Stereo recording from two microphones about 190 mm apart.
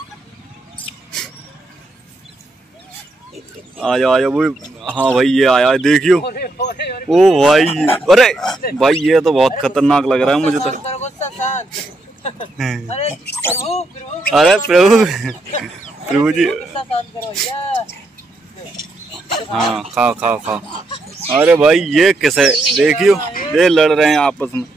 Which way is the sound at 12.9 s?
30° left (ahead or behind).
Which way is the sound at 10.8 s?
35° left (ahead or behind).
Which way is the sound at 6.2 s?
55° left (ahead or behind).